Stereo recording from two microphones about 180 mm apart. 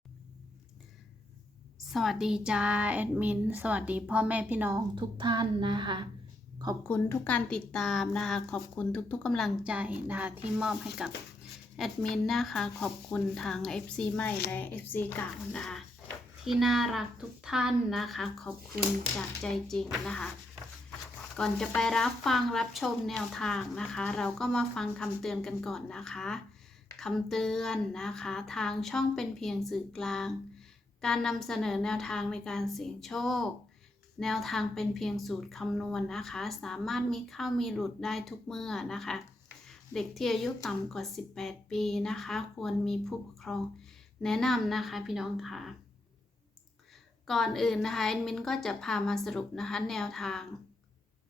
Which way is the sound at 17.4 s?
5° right (ahead or behind).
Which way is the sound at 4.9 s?
25° right (ahead or behind).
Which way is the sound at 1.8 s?
Centre (ahead or behind).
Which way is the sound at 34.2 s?
Centre (ahead or behind).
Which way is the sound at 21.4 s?
5° left (ahead or behind).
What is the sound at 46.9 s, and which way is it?
A woman's voice, centre (ahead or behind).